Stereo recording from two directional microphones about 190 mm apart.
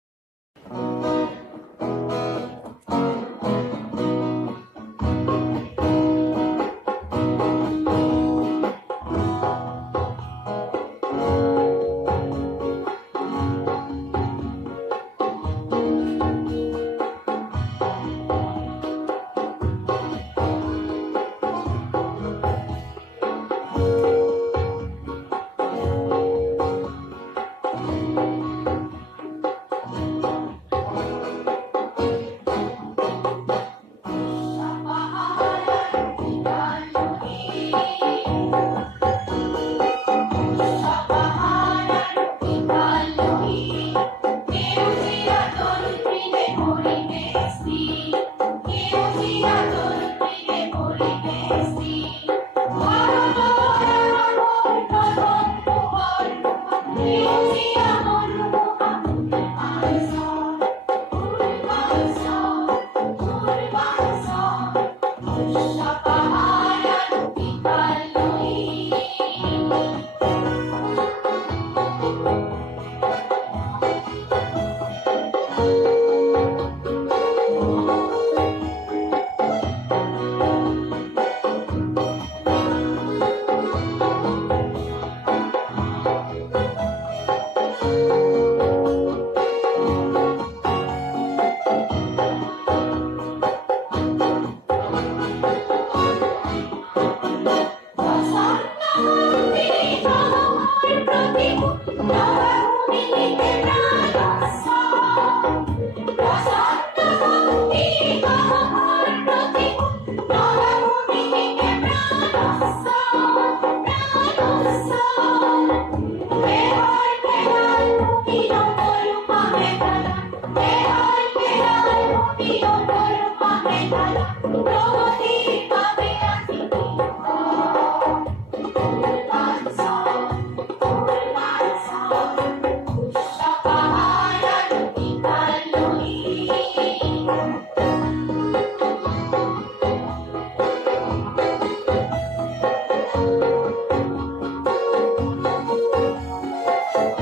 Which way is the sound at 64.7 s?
15° left (ahead or behind).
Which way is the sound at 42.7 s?
15° left (ahead or behind).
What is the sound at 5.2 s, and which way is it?
Music, 20° left (ahead or behind).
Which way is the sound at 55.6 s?
15° left (ahead or behind).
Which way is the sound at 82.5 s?
15° left (ahead or behind).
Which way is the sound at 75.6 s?
15° left (ahead or behind).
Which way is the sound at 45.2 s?
15° left (ahead or behind).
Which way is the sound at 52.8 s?
15° left (ahead or behind).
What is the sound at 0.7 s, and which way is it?
Music, 15° left (ahead or behind).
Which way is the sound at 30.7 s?
20° left (ahead or behind).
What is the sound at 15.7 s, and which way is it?
Music, 20° left (ahead or behind).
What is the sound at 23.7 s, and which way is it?
Music, 20° left (ahead or behind).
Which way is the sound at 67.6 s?
15° left (ahead or behind).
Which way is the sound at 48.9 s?
15° left (ahead or behind).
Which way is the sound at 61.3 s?
15° left (ahead or behind).